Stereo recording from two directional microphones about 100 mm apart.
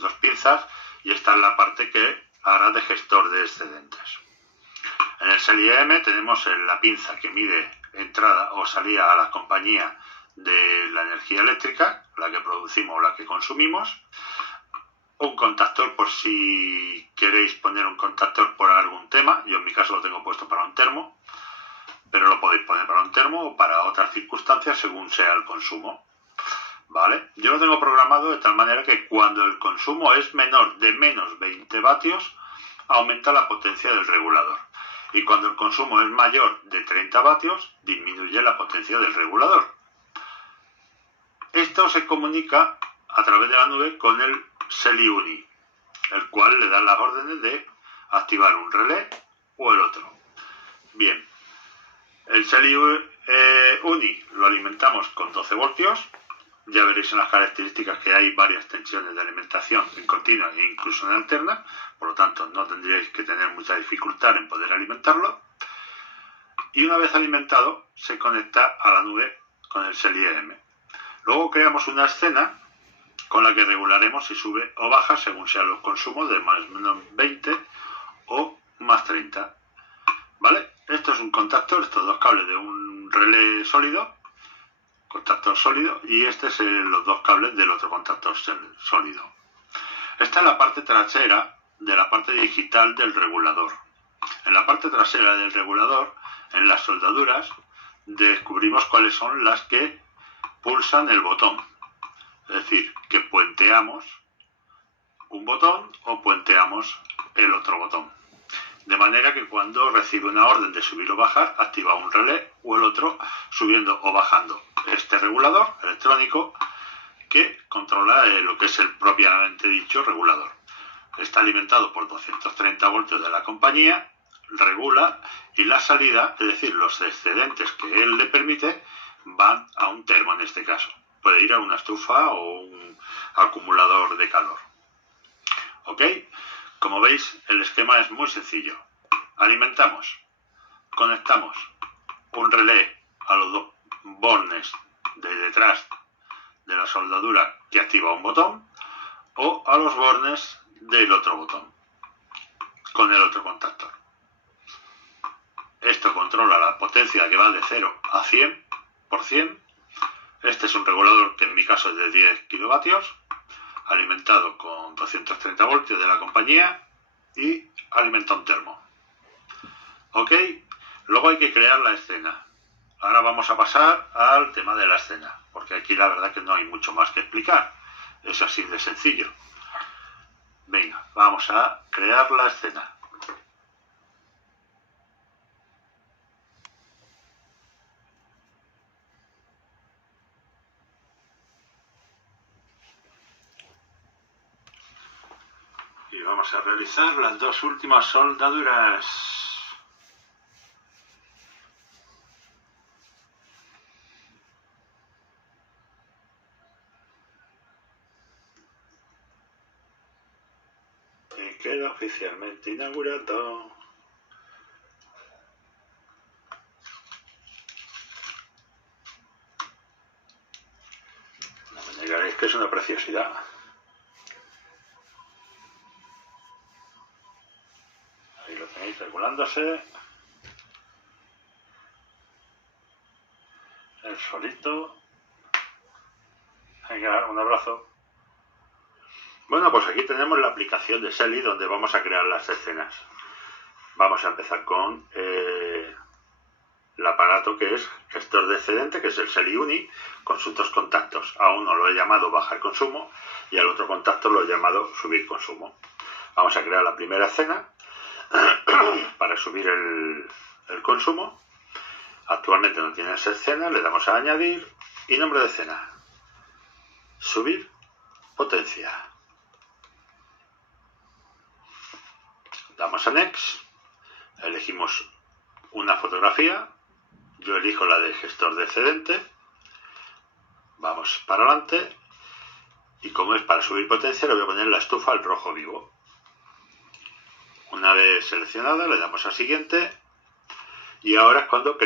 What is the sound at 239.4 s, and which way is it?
Speech, 25° left (ahead or behind).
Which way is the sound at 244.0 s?
25° left (ahead or behind).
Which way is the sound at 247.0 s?
25° left (ahead or behind).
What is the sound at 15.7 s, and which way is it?
Speech, 45° right (ahead or behind).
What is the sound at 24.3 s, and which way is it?
Speech, 40° right (ahead or behind).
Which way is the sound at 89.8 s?
40° right (ahead or behind).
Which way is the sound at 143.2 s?
35° right (ahead or behind).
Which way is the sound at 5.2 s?
45° right (ahead or behind).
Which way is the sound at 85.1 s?
40° right (ahead or behind).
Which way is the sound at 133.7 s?
40° right (ahead or behind).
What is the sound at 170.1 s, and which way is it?
Speech, 40° right (ahead or behind).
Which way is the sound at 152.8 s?
40° right (ahead or behind).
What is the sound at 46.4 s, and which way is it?
Speech, 40° right (ahead or behind).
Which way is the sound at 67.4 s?
40° right (ahead or behind).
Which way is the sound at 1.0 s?
45° right (ahead or behind).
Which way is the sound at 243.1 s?
25° left (ahead or behind).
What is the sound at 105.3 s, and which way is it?
A man's voice, 40° right (ahead or behind).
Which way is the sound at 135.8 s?
45° right (ahead or behind).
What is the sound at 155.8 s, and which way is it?
A man's voice, 40° right (ahead or behind).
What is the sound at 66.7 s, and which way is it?
Speech, 40° right (ahead or behind).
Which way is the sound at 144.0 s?
40° right (ahead or behind).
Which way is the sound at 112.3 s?
40° right (ahead or behind).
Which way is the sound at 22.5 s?
45° right (ahead or behind).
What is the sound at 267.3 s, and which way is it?
Speech, 30° left (ahead or behind).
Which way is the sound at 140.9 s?
40° right (ahead or behind).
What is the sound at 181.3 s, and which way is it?
Speech, 40° right (ahead or behind).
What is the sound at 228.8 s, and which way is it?
Speech, 30° left (ahead or behind).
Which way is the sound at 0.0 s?
40° right (ahead or behind).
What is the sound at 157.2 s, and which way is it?
Speech, 45° right (ahead or behind).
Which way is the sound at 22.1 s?
45° right (ahead or behind).